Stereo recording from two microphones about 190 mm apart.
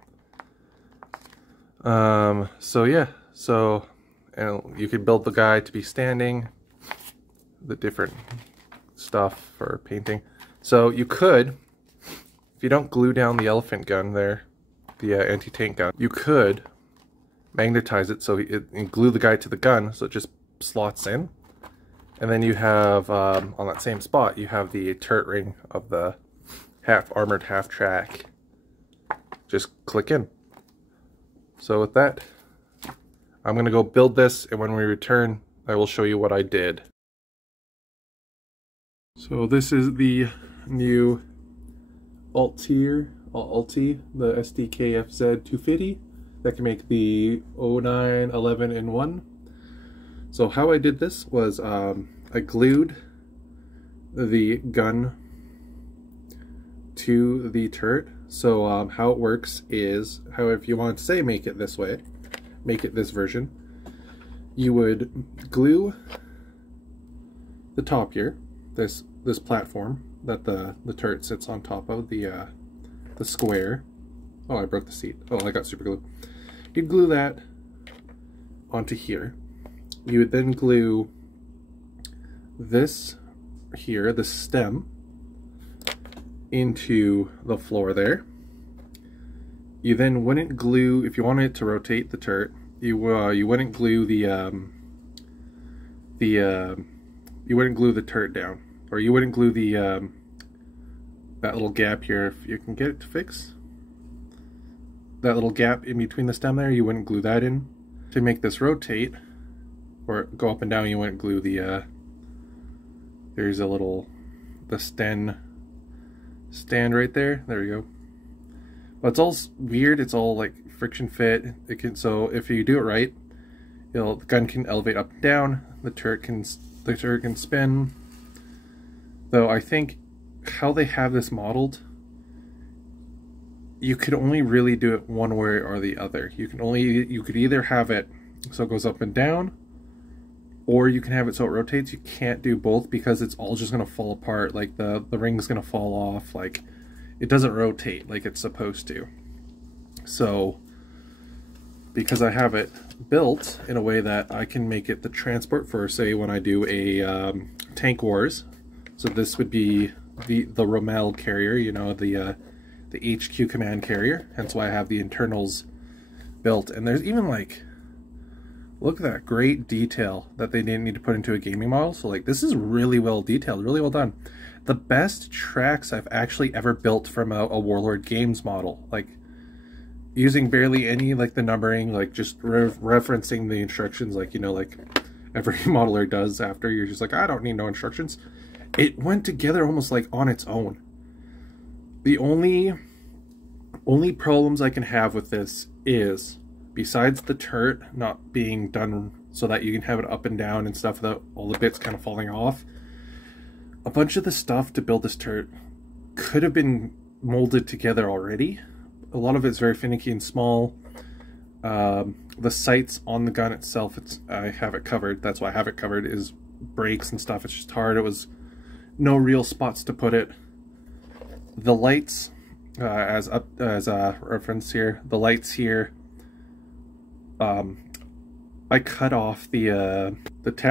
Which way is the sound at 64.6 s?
25° left (ahead or behind).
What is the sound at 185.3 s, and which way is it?
Speech, 15° left (ahead or behind).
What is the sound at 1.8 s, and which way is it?
Speech, 5° right (ahead or behind).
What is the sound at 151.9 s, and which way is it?
Speech, 15° left (ahead or behind).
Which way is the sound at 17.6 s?
5° right (ahead or behind).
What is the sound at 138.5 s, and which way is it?
Speech, 10° left (ahead or behind).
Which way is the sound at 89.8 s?
10° left (ahead or behind).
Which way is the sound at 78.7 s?
15° left (ahead or behind).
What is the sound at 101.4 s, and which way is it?
Speech, 10° left (ahead or behind).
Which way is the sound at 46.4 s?
30° left (ahead or behind).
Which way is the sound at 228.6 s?
10° left (ahead or behind).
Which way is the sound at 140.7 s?
10° left (ahead or behind).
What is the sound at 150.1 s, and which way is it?
Speech, 10° left (ahead or behind).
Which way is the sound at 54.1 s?
15° left (ahead or behind).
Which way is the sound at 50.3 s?
20° left (ahead or behind).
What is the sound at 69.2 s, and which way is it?
Speech, 20° left (ahead or behind).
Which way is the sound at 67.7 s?
20° left (ahead or behind).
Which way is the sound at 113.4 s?
10° left (ahead or behind).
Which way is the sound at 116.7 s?
5° left (ahead or behind).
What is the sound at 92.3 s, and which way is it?
Speech, 5° left (ahead or behind).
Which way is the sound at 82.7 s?
15° left (ahead or behind).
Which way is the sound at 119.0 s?
10° left (ahead or behind).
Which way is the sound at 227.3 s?
10° left (ahead or behind).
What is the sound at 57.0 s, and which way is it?
Speech, 15° left (ahead or behind).